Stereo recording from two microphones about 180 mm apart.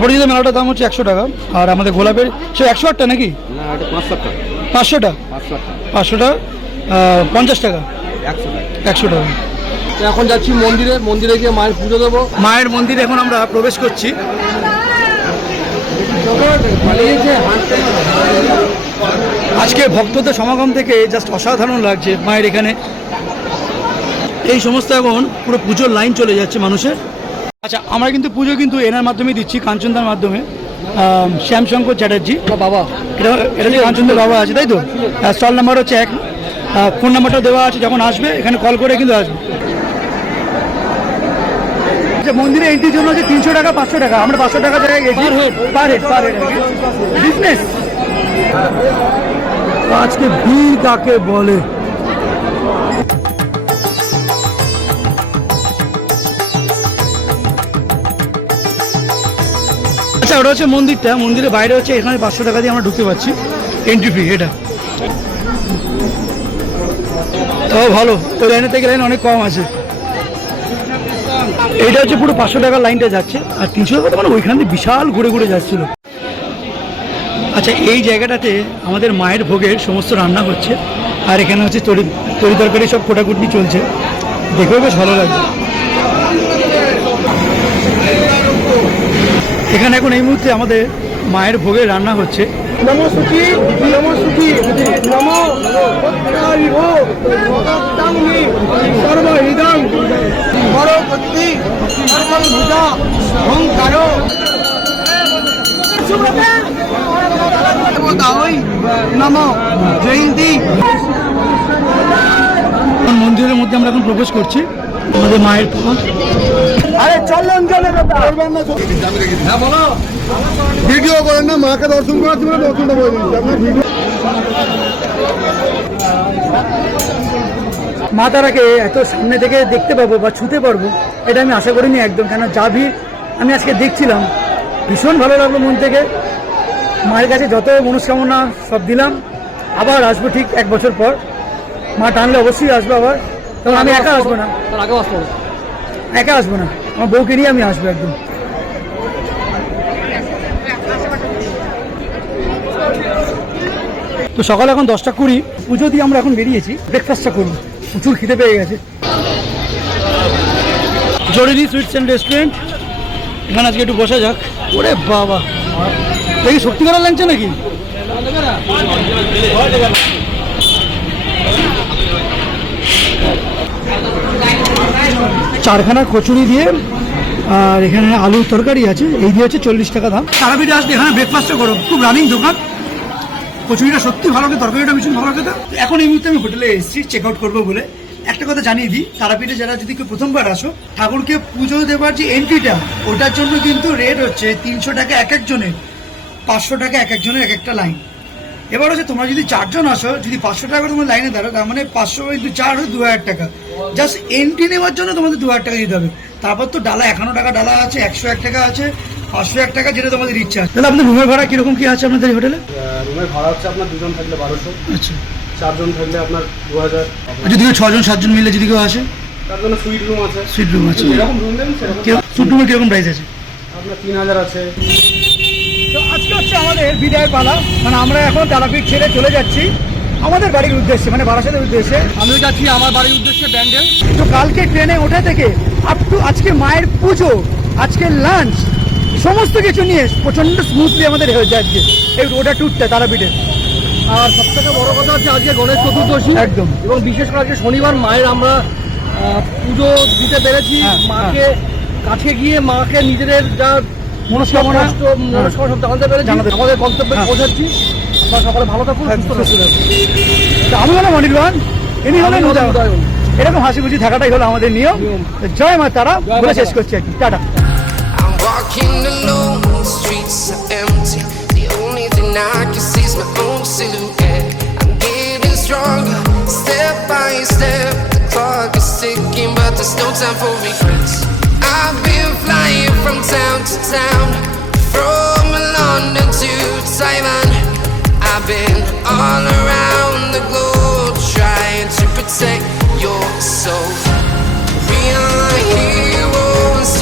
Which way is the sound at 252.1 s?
30° right (ahead or behind).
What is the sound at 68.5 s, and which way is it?
Speech, 15° right (ahead or behind).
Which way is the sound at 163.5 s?
5° right (ahead or behind).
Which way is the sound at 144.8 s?
30° right (ahead or behind).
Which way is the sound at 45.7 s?
5° right (ahead or behind).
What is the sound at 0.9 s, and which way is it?
A man's voice, centre (ahead or behind).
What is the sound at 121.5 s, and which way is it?
Speech, 5° right (ahead or behind).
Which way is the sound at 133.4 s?
10° right (ahead or behind).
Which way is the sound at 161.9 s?
Centre (ahead or behind).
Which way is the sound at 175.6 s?
5° right (ahead or behind).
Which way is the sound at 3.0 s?
15° right (ahead or behind).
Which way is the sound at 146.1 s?
10° right (ahead or behind).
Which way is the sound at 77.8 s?
Centre (ahead or behind).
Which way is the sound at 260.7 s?
5° right (ahead or behind).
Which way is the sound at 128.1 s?
10° right (ahead or behind).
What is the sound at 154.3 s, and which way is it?
A man's voice, centre (ahead or behind).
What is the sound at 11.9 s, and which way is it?
A man's voice, centre (ahead or behind).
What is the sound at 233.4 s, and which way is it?
Speech, centre (ahead or behind).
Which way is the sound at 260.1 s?
65° right (ahead or behind).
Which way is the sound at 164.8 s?
10° left (ahead or behind).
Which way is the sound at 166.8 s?
5° left (ahead or behind).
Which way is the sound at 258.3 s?
15° right (ahead or behind).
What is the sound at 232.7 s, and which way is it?
Speech, 15° right (ahead or behind).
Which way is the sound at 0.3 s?
10° right (ahead or behind).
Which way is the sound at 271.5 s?
Centre (ahead or behind).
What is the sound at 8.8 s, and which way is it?
Speech, 20° right (ahead or behind).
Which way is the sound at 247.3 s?
25° right (ahead or behind).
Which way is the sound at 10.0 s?
Centre (ahead or behind).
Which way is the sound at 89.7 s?
5° left (ahead or behind).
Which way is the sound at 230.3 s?
15° right (ahead or behind).